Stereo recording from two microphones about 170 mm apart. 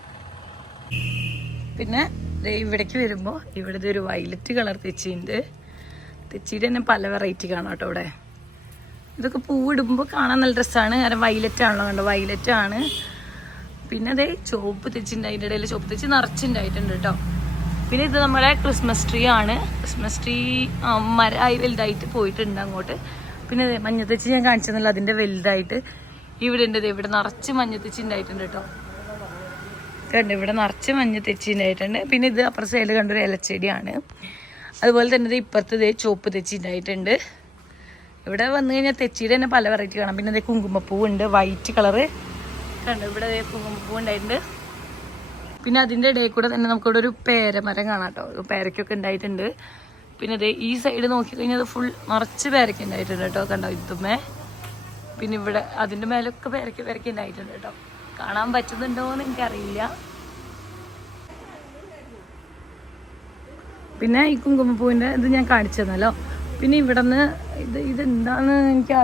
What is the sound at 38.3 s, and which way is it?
Speech, 5° right (ahead or behind).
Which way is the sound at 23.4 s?
10° right (ahead or behind).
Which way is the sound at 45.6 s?
20° right (ahead or behind).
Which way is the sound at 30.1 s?
10° right (ahead or behind).